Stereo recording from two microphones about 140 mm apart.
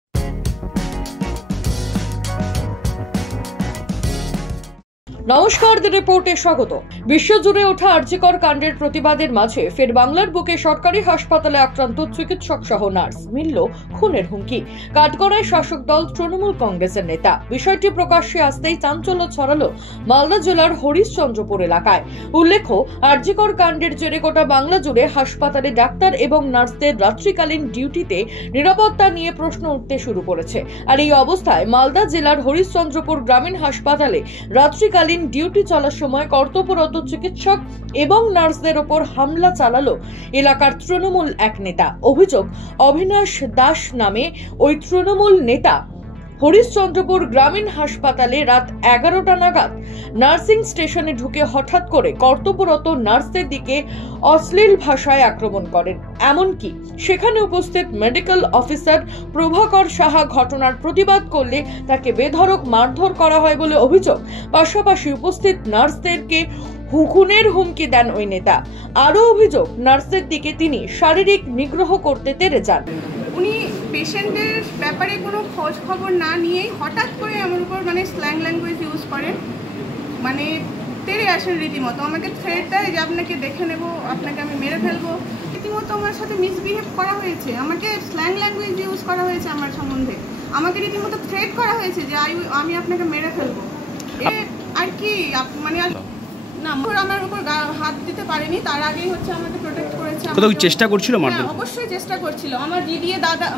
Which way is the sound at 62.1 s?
50° left (ahead or behind).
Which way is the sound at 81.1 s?
5° right (ahead or behind).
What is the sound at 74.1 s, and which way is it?
Speech, 5° right (ahead or behind).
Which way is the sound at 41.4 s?
50° left (ahead or behind).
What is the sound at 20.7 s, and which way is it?
A woman's voice, 50° left (ahead or behind).